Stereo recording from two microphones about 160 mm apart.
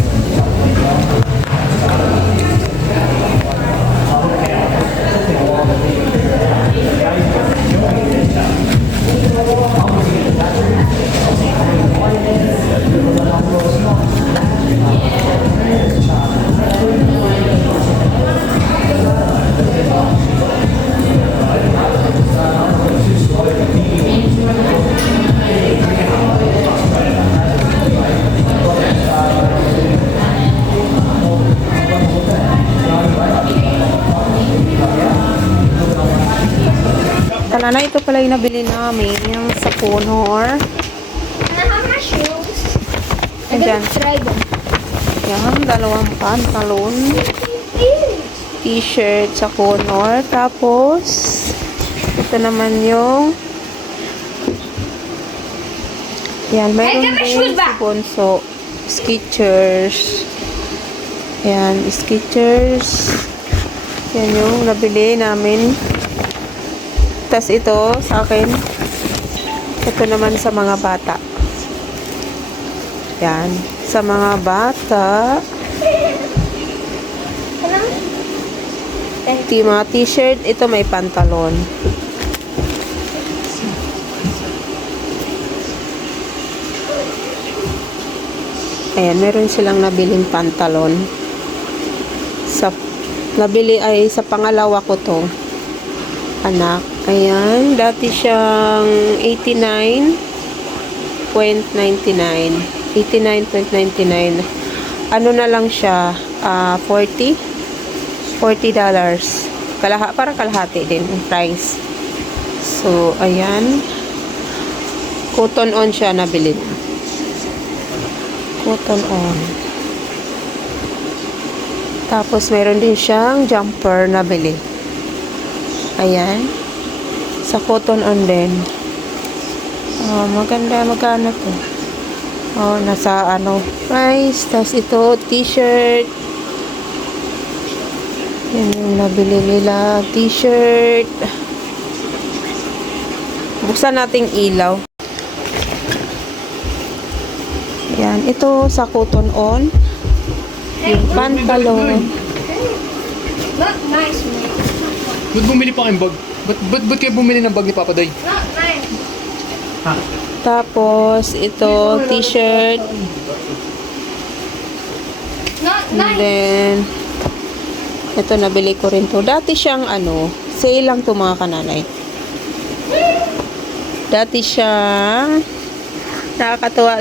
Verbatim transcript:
Na ito pala yung nabili namin, yung sa Ponor. And I have my shoes. I'm gonna try them. Yan, dalawang pantalon. T-shirt sa Ponor. Tapos, ito naman yung yan, mayroon din si Bonso. Skechers. Yan, Skechers. Yan yung nabili namin. Tapos ito sa akin, ito naman sa mga bata. Yan, sa mga bata. Ito yung mga t-shirt, ito may pantalon. Ayan, meron silang nabiling pantalon. Sa, nabili ay sa pangalawa ko to. Anak. Ayan, dati siyang eighty-nine point nine nine. eighty-nine point nine nine. Ano na lang siya? Uh, forty? forty dollars. Kalaha, parang kalahati din ang price. So, ayan. Cotton on siya nabili. Cotton on. Tapos, meron din siyang jumper nabili. Ayan. Sa cotton on din. Oh, maganda. Magkano to? Oh, nasa ano, price. Tapos ito, t-shirt. Yan yung nabili nila. T-shirt. Buksan nating ilaw. Yan. Ito sa cotton on. Yung pantalon. Not nice, man. Ba't bumili pa kayong bag? Ba't, ba't, ba't kayo bumili ng bag ni Papa Day? Not nice. Ha? Tapos, ito, t-shirt. Not nice. And then, ito, nabili ko rin to. Dati siyang, ano, sale lang to mga kananay. Dati siyang, nakakatuwa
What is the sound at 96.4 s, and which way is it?
Speech, 20° left (ahead or behind).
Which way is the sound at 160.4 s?
30° left (ahead or behind).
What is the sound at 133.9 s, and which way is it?
Speech, 20° left (ahead or behind).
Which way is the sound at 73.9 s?
5° left (ahead or behind).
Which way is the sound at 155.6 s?
80° left.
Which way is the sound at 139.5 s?
20° left (ahead or behind).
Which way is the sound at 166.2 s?
30° left (ahead or behind).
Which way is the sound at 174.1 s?
30° left (ahead or behind).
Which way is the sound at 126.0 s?
20° left (ahead or behind).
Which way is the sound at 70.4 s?
10° right (ahead or behind).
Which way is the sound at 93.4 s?
30° left (ahead or behind).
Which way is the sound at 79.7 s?
20° left (ahead or behind).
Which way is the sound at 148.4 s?
35° left (ahead or behind).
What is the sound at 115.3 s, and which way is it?
A woman's voice, 5° left (ahead or behind).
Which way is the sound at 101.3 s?
Centre (ahead or behind).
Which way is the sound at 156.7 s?
65° left (ahead or behind).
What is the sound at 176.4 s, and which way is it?
Speech, 15° left (ahead or behind).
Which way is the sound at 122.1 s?
15° left (ahead or behind).